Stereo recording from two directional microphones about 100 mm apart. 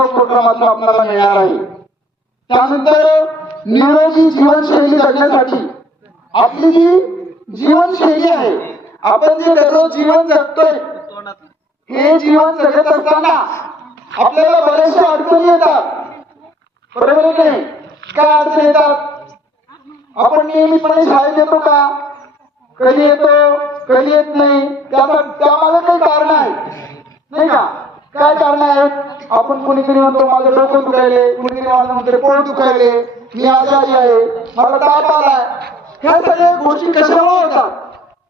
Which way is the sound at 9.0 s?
30° left (ahead or behind).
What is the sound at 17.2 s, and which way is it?
A man's voice, 20° right (ahead or behind).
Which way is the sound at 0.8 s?
50° left (ahead or behind).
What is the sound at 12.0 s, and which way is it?
A woman's voice, 5° left (ahead or behind).